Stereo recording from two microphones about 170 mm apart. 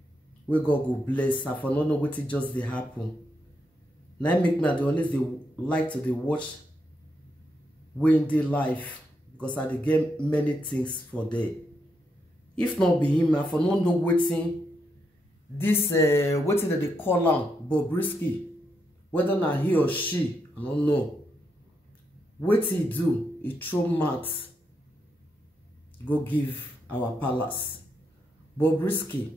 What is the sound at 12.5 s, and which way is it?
Speech, 5° left (ahead or behind).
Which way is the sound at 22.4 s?
10° left (ahead or behind).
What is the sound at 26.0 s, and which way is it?
Speech, 10° left (ahead or behind).